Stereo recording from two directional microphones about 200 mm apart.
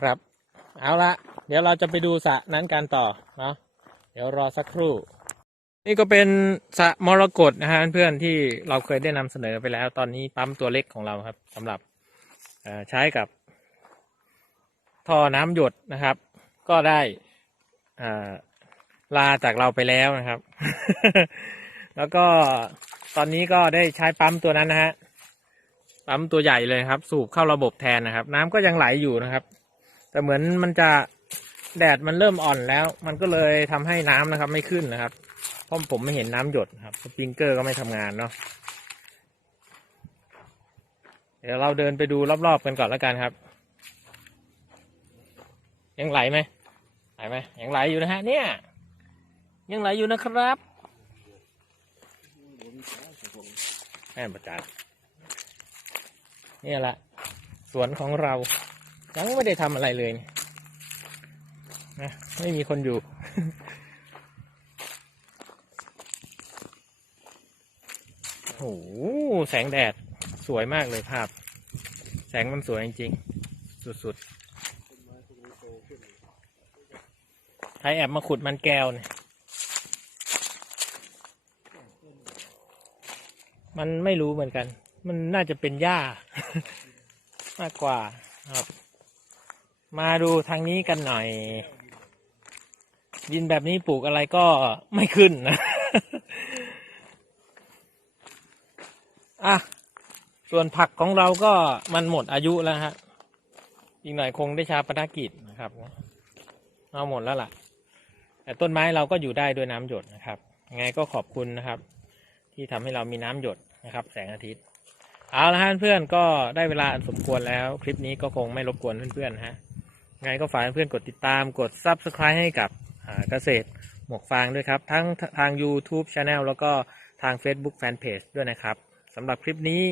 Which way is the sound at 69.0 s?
Centre (ahead or behind).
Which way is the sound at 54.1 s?
10° right (ahead or behind).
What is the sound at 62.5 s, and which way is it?
Speech, 15° right (ahead or behind).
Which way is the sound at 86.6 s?
10° left (ahead or behind).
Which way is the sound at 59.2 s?
20° right (ahead or behind).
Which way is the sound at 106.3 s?
25° right (ahead or behind).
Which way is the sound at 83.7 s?
5° right (ahead or behind).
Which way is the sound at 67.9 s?
Centre (ahead or behind).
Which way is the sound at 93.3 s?
10° right (ahead or behind).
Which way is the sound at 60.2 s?
15° left (ahead or behind).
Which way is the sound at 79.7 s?
10° left (ahead or behind).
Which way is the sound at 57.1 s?
10° left (ahead or behind).